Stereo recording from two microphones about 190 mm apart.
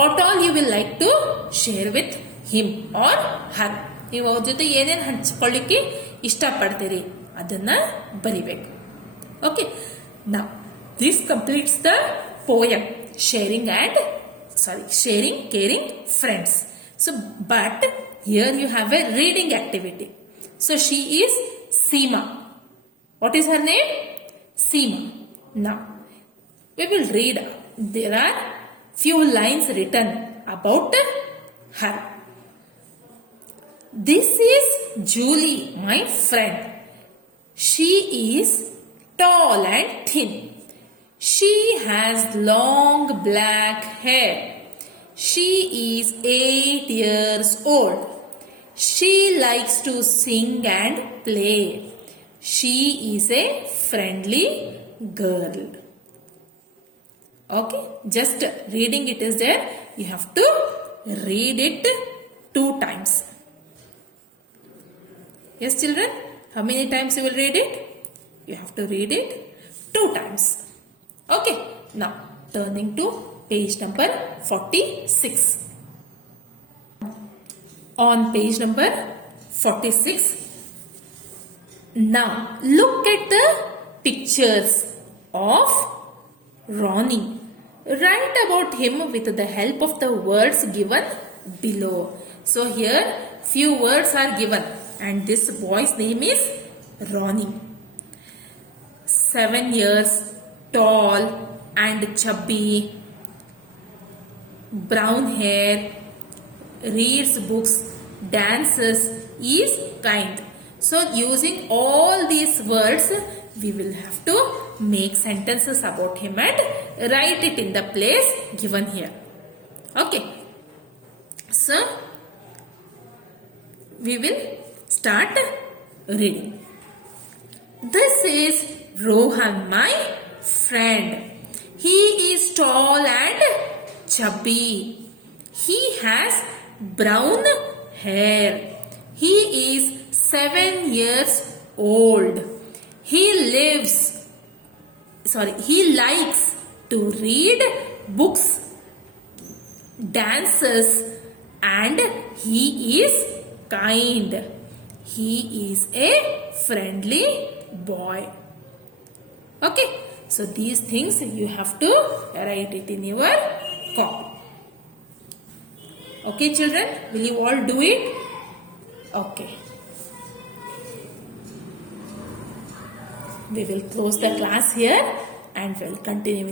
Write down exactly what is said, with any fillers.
What all you will like to share with him or her. ನೀವು ಅವ್ರ ಜೊತೆ ಏನೇನು ಹಂಚ್ಕೊಳ್ಳಿಕ್ಕೆ ಇಷ್ಟಪಡ್ತೀರಿ ಅದನ್ನ ಬರಿಬೇಕು. Okay, now this completes the poem sharing and sorry sharing caring friends. So but here you have a reading activity. So she is Seema. What is her name? Seema. Now we will read. There are few lines written about her. This is Julie, my friend. She is tall and thin. She has long black hair. She is eight years old. She likes to sing and play. She is a friendly girl. Okay, just reading it is there. You have to read it two times. Yes, children? How many times you will read it? You have to read it two times. Okay, now turning to page number forty-six. On page number forty-six, now look at the pictures of Ronnie. Write about him with the help of the words given below. So here few words are given and this boy's name is Ronnie. Seven years, tall and chubby, brown hair, reads books, dances, is kind. So using all these words we will have to make sentences about him and write it in the place given here. Okay, so we will start reading. This is Rohan, my friend. He is tall and chubby. He has brown hair. He is seven years old. He lives, sorry, he likes to read books, dances, and he is kind. He is a friendly boy. Okay. So these things you have to write it in your copy. Okay, children, will you all do it? Okay. We will close the class here and we'll continue.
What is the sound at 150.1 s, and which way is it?
A woman's voice, 55° right (ahead or behind).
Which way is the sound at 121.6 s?
60° right (ahead or behind).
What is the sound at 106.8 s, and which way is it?
A woman's voice, 55° right (ahead or behind).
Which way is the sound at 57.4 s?
50° right (ahead or behind).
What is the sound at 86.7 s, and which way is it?
A woman's voice, 45° right (ahead or behind).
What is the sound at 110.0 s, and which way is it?
A woman's voice, 55° right (ahead or behind).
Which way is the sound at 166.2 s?
55° right (ahead or behind).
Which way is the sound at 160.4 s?
50° right (ahead or behind).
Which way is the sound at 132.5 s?
55° right (ahead or behind).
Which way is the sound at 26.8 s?
50° right (ahead or behind).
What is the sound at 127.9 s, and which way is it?
A woman's voice, 55° right (ahead or behind).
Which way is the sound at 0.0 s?
50° right (ahead or behind).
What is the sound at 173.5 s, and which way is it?
A woman's voice, 45° right (ahead or behind).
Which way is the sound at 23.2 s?
50° right (ahead or behind).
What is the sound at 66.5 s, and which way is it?
A woman's voice, 55° right (ahead or behind).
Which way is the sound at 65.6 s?
55° right (ahead or behind).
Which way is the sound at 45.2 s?
50° right (ahead or behind).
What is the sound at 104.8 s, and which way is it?
A woman's voice, 55° right (ahead or behind).